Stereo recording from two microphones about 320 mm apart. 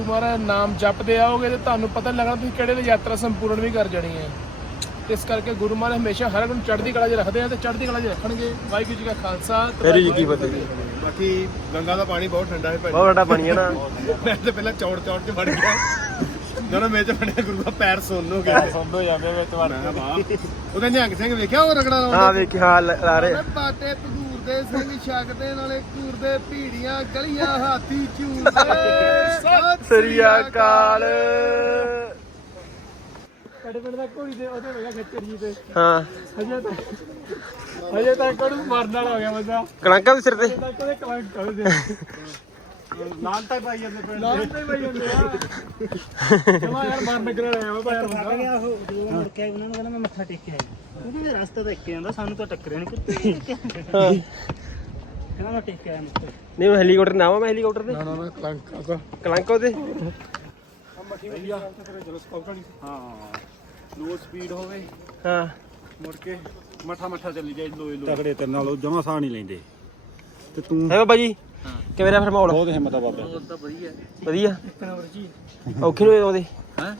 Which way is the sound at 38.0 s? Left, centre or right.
Centre.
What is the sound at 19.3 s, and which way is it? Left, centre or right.
Speech, centre.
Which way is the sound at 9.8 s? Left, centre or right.
Centre.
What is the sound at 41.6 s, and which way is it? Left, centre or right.
Speech, centre.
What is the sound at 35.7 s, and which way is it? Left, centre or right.
Speech, centre.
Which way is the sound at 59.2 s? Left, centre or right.
Centre.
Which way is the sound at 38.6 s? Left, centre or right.
Centre.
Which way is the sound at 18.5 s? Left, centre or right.
Centre.